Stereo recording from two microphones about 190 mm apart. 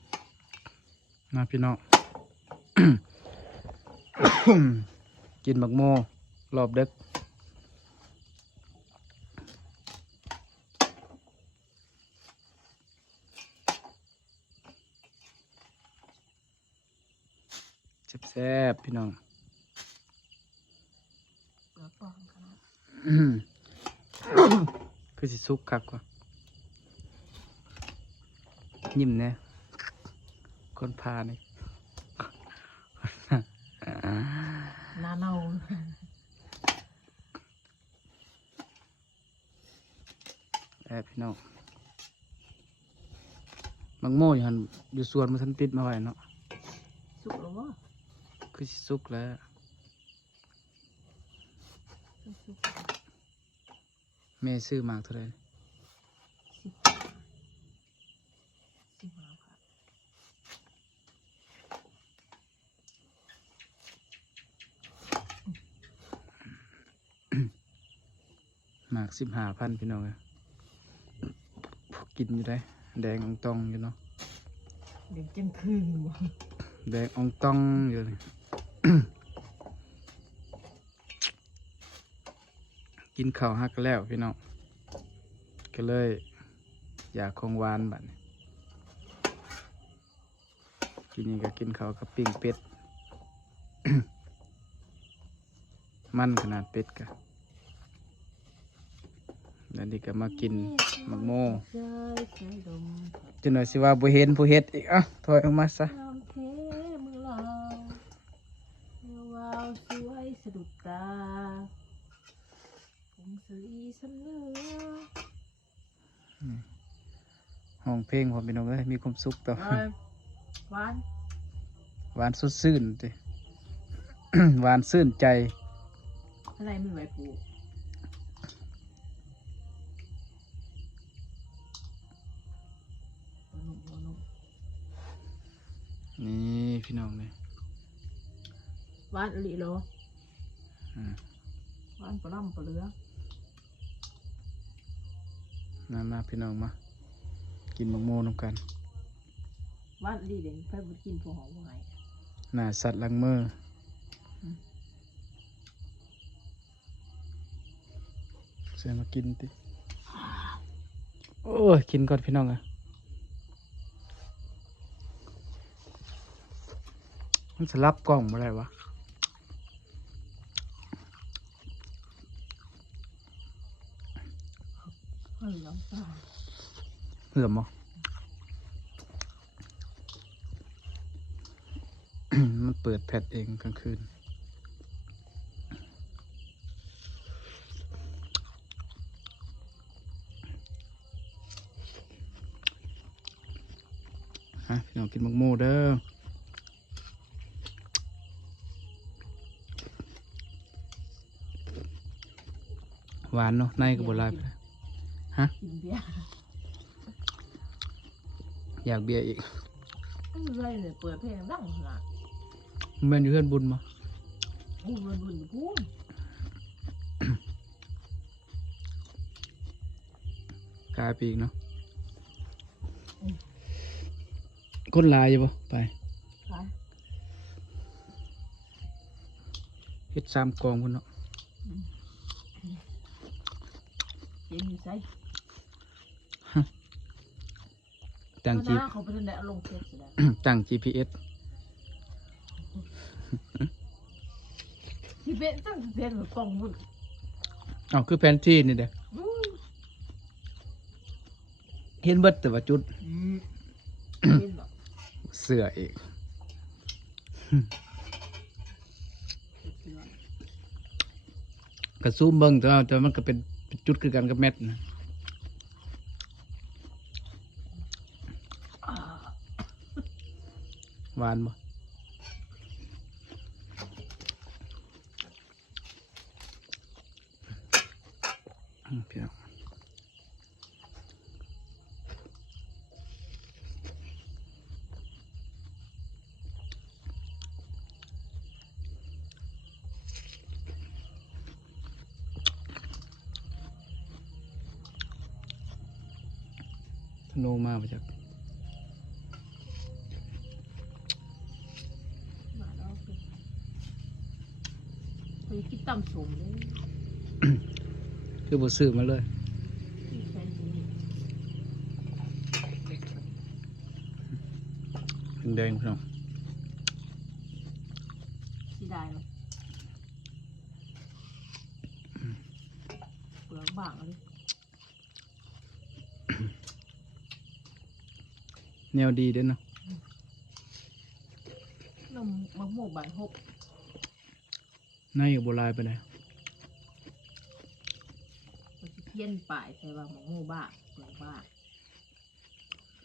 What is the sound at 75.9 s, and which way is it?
Speech, 10° right (ahead or behind).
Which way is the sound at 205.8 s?
25° right (ahead or behind).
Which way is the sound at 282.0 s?
45° right (ahead or behind).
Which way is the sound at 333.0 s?
50° right (ahead or behind).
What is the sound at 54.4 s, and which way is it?
Speech, 20° right (ahead or behind).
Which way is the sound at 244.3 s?
45° right (ahead or behind).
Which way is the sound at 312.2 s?
55° right (ahead or behind).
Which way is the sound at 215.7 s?
25° right (ahead or behind).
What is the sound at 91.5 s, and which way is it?
Dishes, 10° right (ahead or behind).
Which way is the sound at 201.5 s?
40° right (ahead or behind).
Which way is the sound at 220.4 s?
25° right (ahead or behind).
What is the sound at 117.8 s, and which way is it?
Speech, 15° right (ahead or behind).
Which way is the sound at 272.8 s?
40° right (ahead or behind).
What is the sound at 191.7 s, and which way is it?
Chewing, 45° right (ahead or behind).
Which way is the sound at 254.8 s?
25° right (ahead or behind).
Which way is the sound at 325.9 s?
40° right (ahead or behind).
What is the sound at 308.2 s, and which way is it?
Speech, 30° right (ahead or behind).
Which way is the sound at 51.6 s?
10° right (ahead or behind).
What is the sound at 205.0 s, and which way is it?
Music, 30° right (ahead or behind).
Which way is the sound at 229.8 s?
25° right (ahead or behind).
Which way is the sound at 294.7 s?
30° right (ahead or behind).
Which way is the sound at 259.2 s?
55° right (ahead or behind).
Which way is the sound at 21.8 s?
10° right (ahead or behind).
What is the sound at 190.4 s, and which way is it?
Music, 30° right (ahead or behind).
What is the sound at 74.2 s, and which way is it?
Wild animals, 30° right (ahead or behind).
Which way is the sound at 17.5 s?
30° right (ahead or behind).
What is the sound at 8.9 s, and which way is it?
Cricket, 10° right (ahead or behind).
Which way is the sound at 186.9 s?
35° right (ahead or behind).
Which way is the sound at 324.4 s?
40° right (ahead or behind).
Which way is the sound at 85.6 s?
10° right (ahead or behind).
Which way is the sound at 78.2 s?
30° right (ahead or behind).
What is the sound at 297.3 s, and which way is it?
Speech, 40° right (ahead or behind).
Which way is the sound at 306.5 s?
40° right (ahead or behind).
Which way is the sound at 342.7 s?
50° right (ahead or behind).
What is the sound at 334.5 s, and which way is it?
Cricket, 50° right (ahead or behind).